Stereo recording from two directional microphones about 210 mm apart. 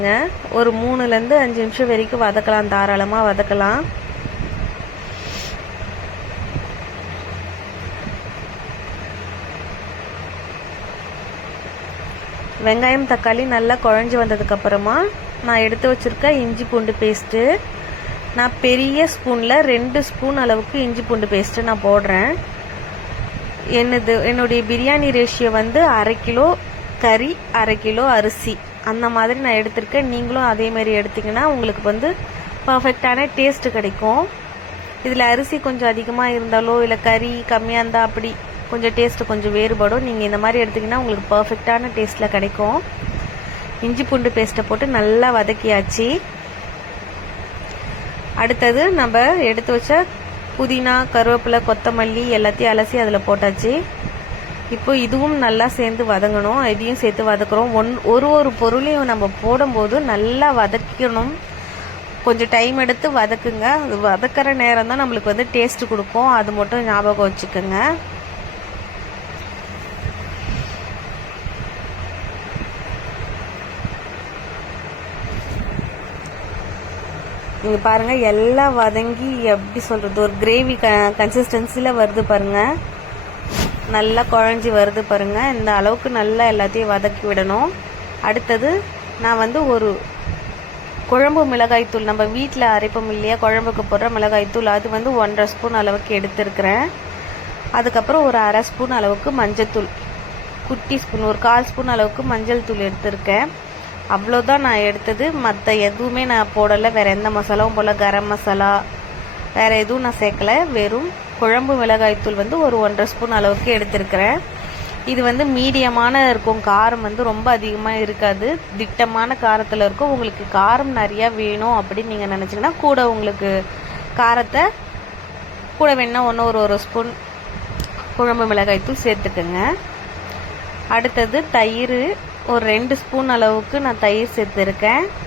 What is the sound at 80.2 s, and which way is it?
A woman's voice, 10° left (ahead or behind).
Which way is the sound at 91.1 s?
10° left (ahead or behind).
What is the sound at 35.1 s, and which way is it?
Speech, 10° left (ahead or behind).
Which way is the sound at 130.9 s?
5° left (ahead or behind).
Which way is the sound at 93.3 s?
10° left (ahead or behind).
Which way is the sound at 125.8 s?
5° left (ahead or behind).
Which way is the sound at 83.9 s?
10° left (ahead or behind).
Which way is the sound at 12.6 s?
10° left (ahead or behind).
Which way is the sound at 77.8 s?
15° left (ahead or behind).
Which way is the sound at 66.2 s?
20° left (ahead or behind).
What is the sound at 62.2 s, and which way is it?
A woman's voice, 10° left (ahead or behind).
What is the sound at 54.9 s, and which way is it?
A woman's voice, 10° left (ahead or behind).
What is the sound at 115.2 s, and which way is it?
A woman's voice, 5° left (ahead or behind).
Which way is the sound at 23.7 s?
10° left (ahead or behind).